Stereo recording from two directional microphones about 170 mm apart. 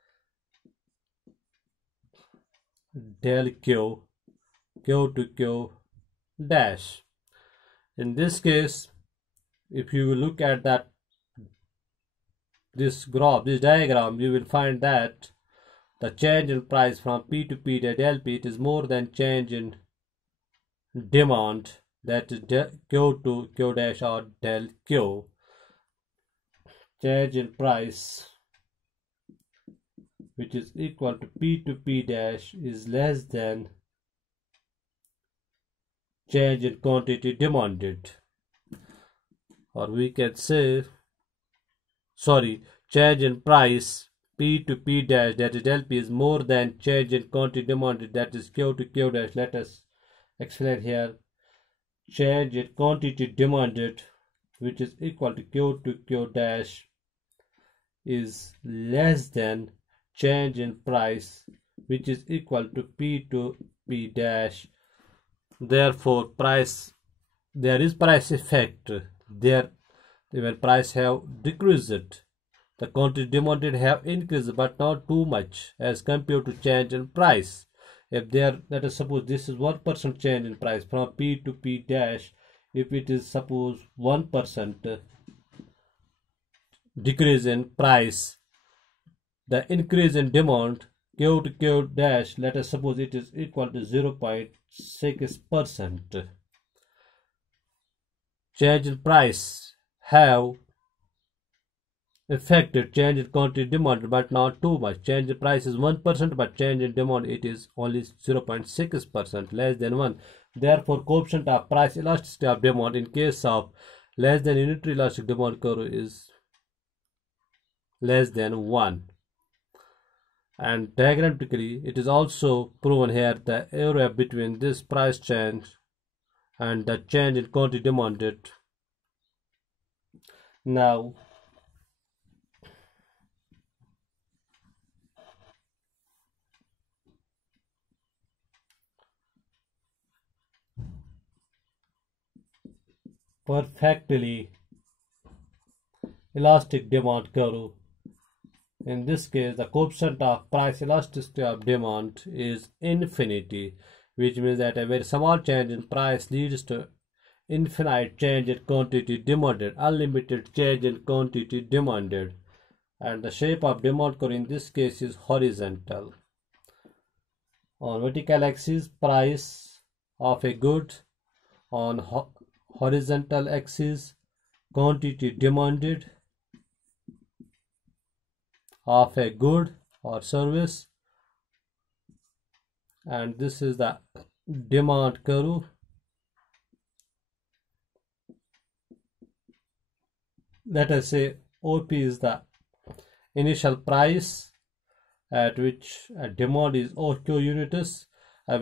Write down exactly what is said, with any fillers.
del Q, Q to Q dash. In this case, if you look at that this graph, this diagram, you will find that the change in price from P to P, that del P, it is more than change in demand, that is Q to Q dash or del Q. Change in price which is equal to P to P dash is less than change in quantity demanded, or we can say, sorry, change in price P to P dash, that is del P, is more than change in quantity demanded, that is Q to Q dash. Let us explain here. Change in quantity demanded, which is equal to Q to Q dash, is less than change in price, which is equal to P to P dash. Therefore, price, there is price effect there. When price have decreased, the quantity demanded have increased, but not too much as compared to change in price. If there, let us suppose this is one percent change in price from P to P dash, if it is suppose one percent decrease in price, the increase in demand Q to Q dash, let us suppose it is equal to zero point six percent. Change in price have affected change in quantity demand, but not too much. Change in price is one percent, but change in demand it is only zero point six percent, less than one. Therefore, coefficient of price elasticity of demand in case of less than unitary elastic demand curve is less than one. And diagrammatically, it is also proven here the area between this price change and the change in quantity demanded. Now, perfectly elastic demand curve. In this case, the coefficient of price elasticity of demand is infinity, which means that a very small change in price leads to infinite change in quantity demanded, unlimited change in quantity demanded, and the shape of demand curve in this case is horizontal. On vertical axis, price of a good; on ho horizontal axis, quantity demanded of a good or service, and this is the demand curve. Let us say O P is the initial price at which a demand is O Q units.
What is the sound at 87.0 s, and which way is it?
Speech, 30° right (ahead or behind).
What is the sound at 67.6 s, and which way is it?
Speech, 30° right (ahead or behind).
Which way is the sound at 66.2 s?
15° right (ahead or behind).